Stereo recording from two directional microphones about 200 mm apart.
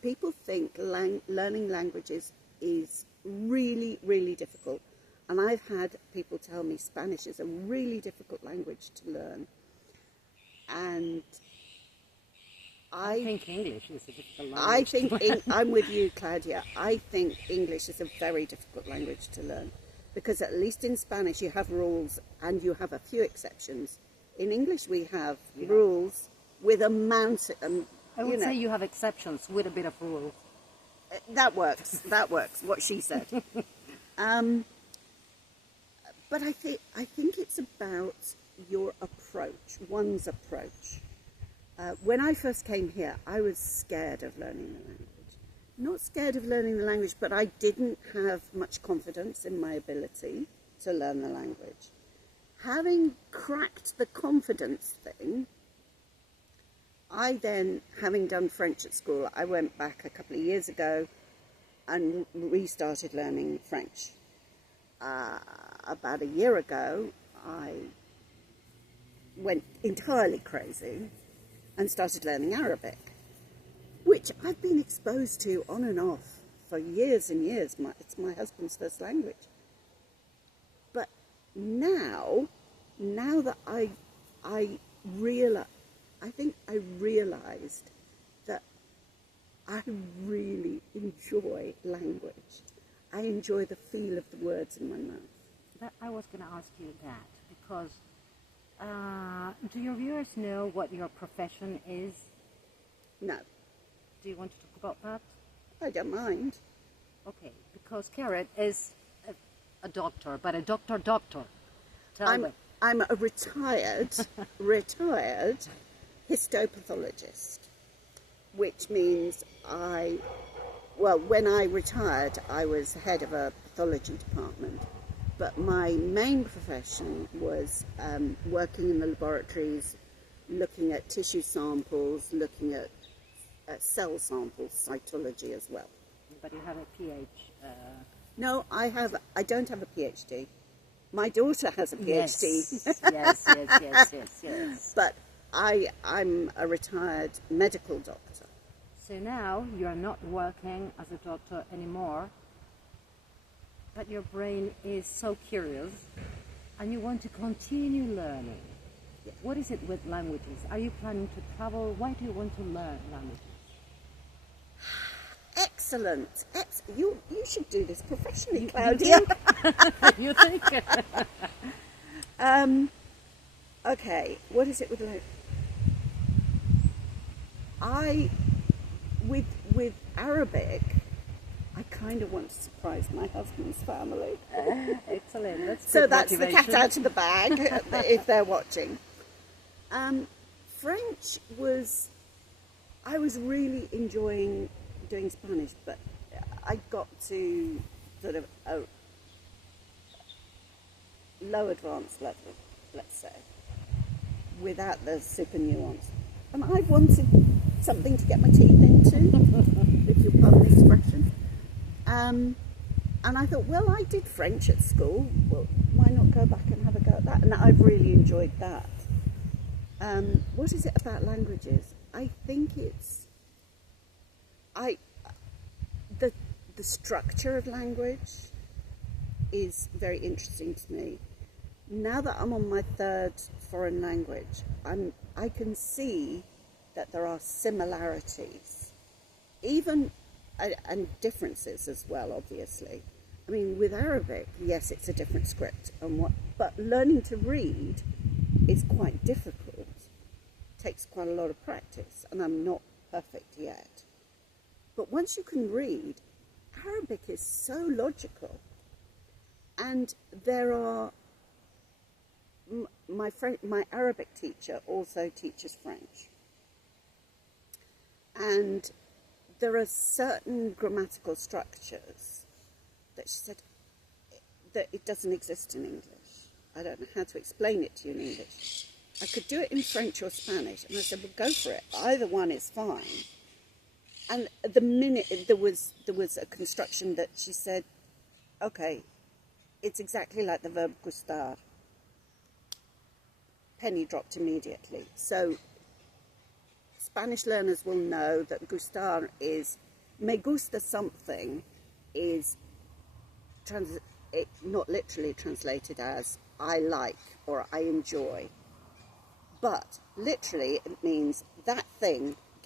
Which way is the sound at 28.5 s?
10° left (ahead or behind).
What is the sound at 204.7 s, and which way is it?
A woman's voice, 15° right (ahead or behind).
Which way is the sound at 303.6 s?
15° right (ahead or behind).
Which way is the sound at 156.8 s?
10° left (ahead or behind).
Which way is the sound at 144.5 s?
20° right (ahead or behind).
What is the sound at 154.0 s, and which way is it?
Speech, 10° left (ahead or behind).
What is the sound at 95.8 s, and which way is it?
Speech, 10° left (ahead or behind).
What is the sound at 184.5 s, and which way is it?
Speech, 15° left (ahead or behind).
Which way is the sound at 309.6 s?
15° right (ahead or behind).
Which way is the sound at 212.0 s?
20° right (ahead or behind).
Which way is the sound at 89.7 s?
20° right (ahead or behind).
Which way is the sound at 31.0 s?
15° right (ahead or behind).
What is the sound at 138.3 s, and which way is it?
Speech, 15° right (ahead or behind).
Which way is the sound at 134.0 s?
20° right (ahead or behind).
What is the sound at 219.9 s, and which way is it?
A woman's voice, 15° right (ahead or behind).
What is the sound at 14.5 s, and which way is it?
Speech, 15° right (ahead or behind).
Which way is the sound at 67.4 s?
15° right (ahead or behind).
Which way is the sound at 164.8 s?
15° right (ahead or behind).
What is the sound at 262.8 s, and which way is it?
Speech, 15° right (ahead or behind).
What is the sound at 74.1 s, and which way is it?
Speech, 15° right (ahead or behind).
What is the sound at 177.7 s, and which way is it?
Speech, 15° right (ahead or behind).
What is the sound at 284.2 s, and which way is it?
Speech, 15° right (ahead or behind).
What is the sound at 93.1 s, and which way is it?
Speech, 15° right (ahead or behind).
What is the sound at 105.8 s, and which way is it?
Speech, 15° right (ahead or behind).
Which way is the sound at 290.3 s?
15° right (ahead or behind).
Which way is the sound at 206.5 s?
15° right (ahead or behind).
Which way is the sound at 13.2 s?
10° left (ahead or behind).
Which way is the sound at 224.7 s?
15° right (ahead or behind).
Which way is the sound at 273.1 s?
15° right (ahead or behind).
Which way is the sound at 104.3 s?
10° left (ahead or behind).